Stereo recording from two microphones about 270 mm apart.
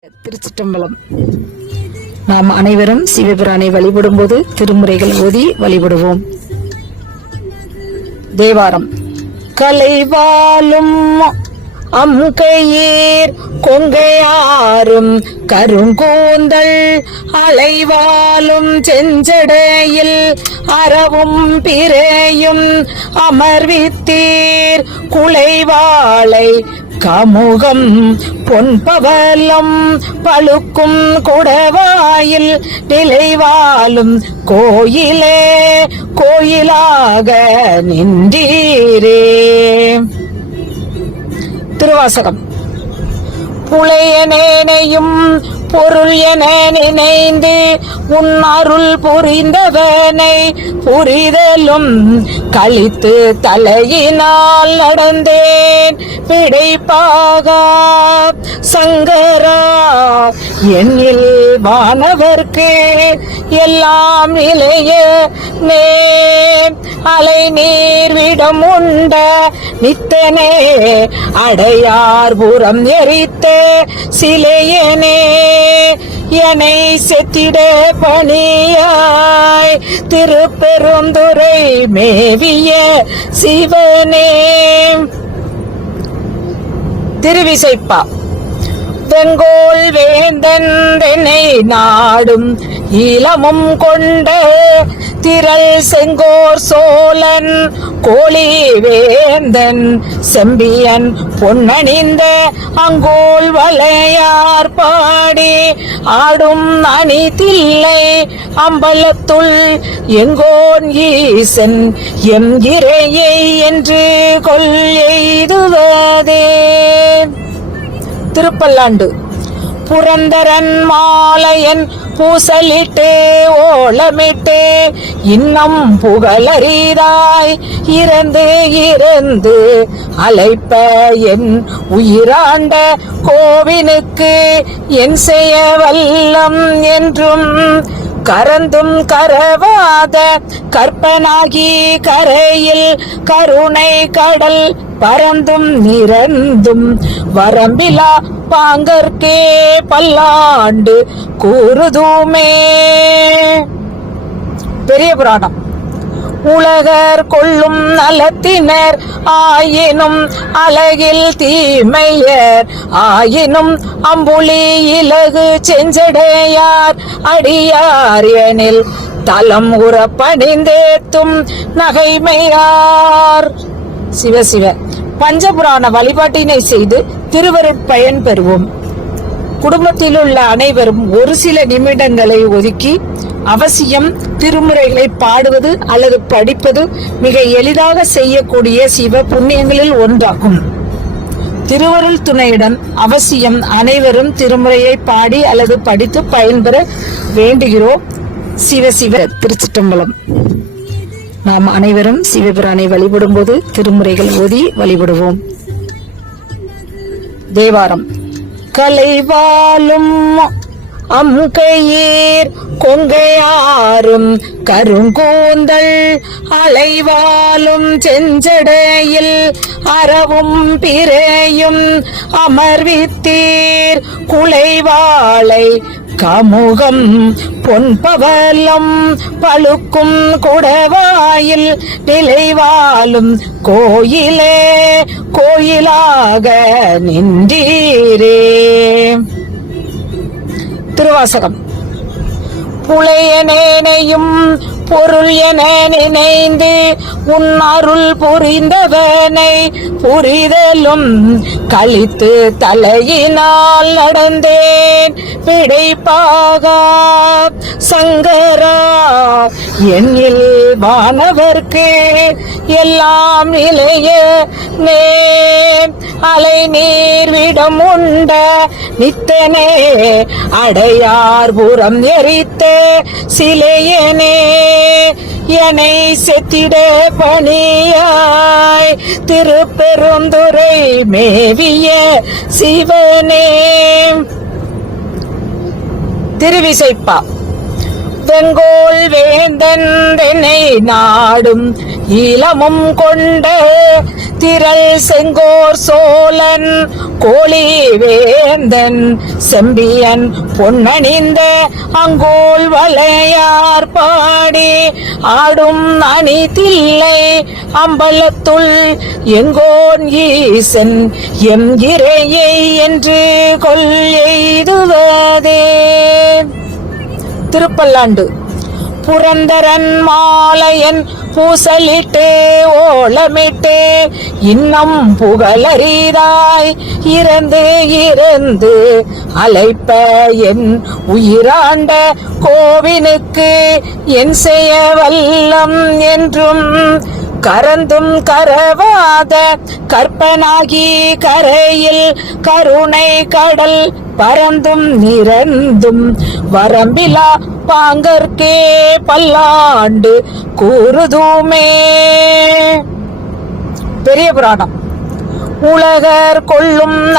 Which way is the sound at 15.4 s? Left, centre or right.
Right.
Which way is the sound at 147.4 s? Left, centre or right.
Centre.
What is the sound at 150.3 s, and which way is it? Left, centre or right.
Speech, centre.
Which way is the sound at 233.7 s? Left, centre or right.
Right.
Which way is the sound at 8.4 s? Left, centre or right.
Centre.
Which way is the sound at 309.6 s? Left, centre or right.
Right.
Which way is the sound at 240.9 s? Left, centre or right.
Right.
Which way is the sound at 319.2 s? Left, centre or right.
Right.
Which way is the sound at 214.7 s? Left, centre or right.
Right.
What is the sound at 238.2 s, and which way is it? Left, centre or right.
Music, right.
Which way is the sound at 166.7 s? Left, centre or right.
Centre.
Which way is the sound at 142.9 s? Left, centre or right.
Right.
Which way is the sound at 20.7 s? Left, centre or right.
Right.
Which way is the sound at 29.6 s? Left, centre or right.
Centre.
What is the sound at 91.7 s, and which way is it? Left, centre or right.
Music, centre.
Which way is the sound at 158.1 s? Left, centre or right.
Centre.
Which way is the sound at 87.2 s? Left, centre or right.
Centre.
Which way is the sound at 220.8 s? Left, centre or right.
Right.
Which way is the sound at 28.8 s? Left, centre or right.
Right.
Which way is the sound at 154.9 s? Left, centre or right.
Centre.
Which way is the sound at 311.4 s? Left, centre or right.
Right.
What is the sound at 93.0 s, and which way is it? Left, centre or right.
A man's voice, centre.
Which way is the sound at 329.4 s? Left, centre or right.
Centre.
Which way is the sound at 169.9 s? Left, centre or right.
Centre.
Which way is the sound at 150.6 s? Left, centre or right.
Centre.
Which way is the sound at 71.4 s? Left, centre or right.
Right.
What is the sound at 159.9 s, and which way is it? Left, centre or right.
Speech, centre.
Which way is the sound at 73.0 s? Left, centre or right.
Right.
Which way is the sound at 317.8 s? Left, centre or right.
Centre.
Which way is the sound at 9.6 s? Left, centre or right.
Right.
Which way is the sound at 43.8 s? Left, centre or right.
Centre.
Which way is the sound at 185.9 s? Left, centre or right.
Right.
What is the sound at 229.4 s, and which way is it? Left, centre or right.
Music, right.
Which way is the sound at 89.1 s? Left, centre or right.
Centre.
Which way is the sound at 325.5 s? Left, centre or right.
Centre.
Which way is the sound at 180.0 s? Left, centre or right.
Centre.